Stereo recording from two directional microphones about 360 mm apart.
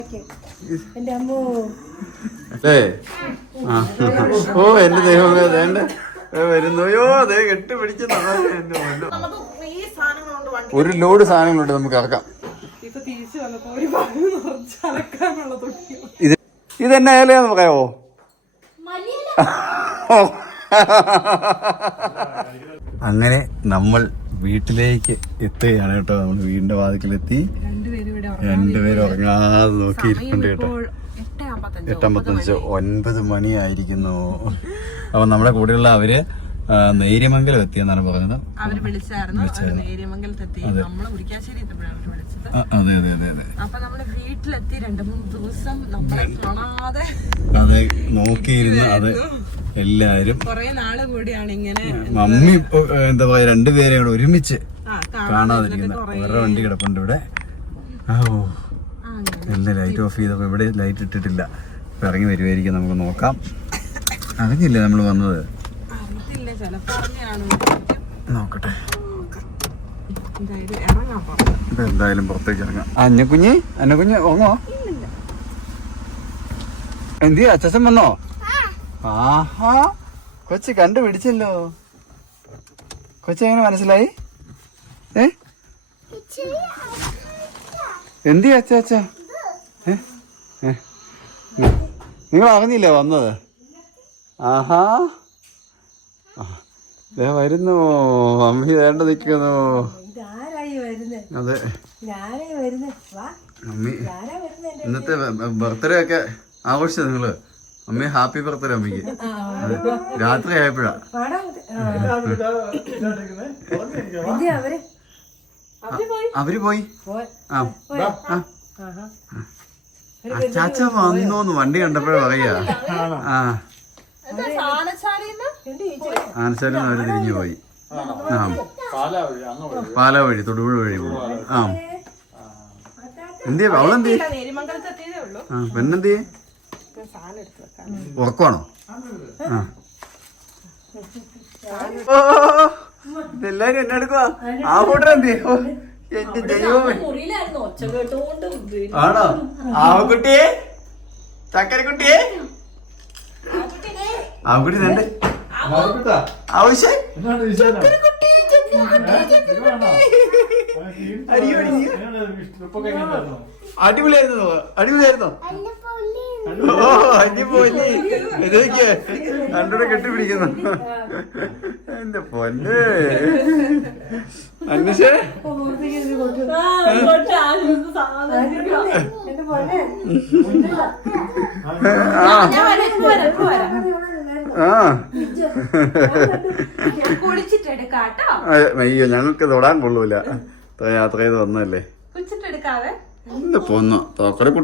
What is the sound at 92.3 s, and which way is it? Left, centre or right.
Speech, right.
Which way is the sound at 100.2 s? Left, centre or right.
Centre.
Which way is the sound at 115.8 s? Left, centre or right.
Centre.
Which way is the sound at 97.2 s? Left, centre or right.
Centre.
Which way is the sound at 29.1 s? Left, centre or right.
Centre.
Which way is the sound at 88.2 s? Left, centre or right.
Right.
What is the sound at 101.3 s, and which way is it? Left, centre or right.
Speech, centre.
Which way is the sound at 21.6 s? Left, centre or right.
Centre.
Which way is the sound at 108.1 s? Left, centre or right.
Centre.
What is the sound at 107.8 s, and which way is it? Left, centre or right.
Cricket, centre.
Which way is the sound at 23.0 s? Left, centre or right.
Centre.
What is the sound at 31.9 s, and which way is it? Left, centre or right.
Speech, right.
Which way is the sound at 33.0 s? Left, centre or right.
Centre.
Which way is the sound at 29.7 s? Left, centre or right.
Right.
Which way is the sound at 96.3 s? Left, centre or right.
Centre.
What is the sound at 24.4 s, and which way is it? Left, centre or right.
Speech, centre.